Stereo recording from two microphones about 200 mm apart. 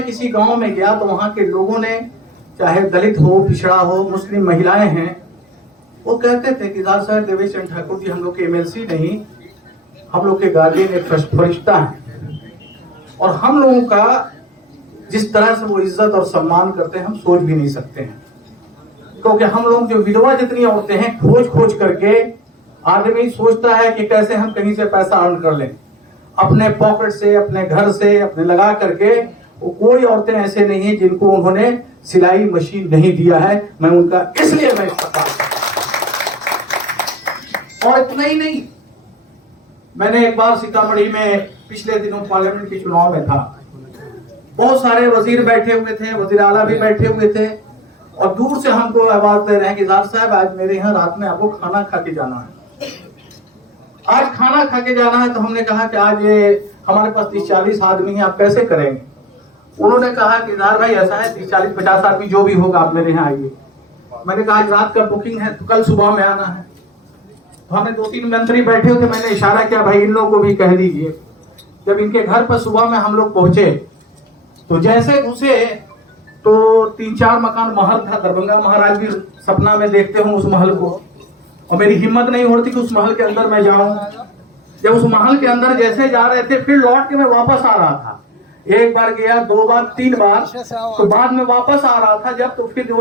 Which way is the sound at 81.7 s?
55° right (ahead or behind).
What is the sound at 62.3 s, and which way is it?
A man's voice, 15° left (ahead or behind).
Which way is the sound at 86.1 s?
50° right (ahead or behind).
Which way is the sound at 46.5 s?
60° right (ahead or behind).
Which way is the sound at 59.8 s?
15° right (ahead or behind).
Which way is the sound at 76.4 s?
15° left (ahead or behind).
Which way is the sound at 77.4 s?
30° right (ahead or behind).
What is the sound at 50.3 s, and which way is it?
Speech, 50° right (ahead or behind).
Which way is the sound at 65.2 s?
50° left (ahead or behind).